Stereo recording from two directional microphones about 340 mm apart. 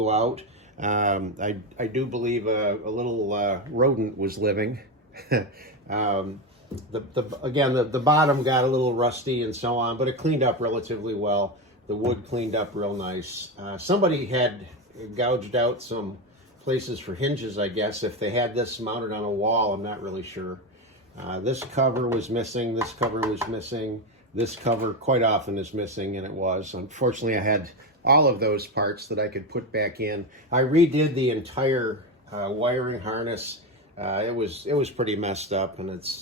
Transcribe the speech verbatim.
out. Um, I, I do believe a, a little uh, rodent was living. um, the, the, again, the, the bottom got a little rusty and so on, but it cleaned up relatively well. The wood cleaned up real nice. Uh, somebody had gouged out some places for hinges, I guess. If they had this mounted on a wall, I'm not really sure. Uh, this cover was missing. This cover was missing. This cover quite often is missing, and it was. Unfortunately, I had all of those parts that I could put back in. I redid the entire uh, wiring harness. Uh, it was it was pretty messed up, and it's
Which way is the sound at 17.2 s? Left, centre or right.
Centre.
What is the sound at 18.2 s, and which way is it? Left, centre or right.
Speech, centre.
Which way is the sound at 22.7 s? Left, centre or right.
Centre.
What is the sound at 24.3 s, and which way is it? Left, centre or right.
Speech, centre.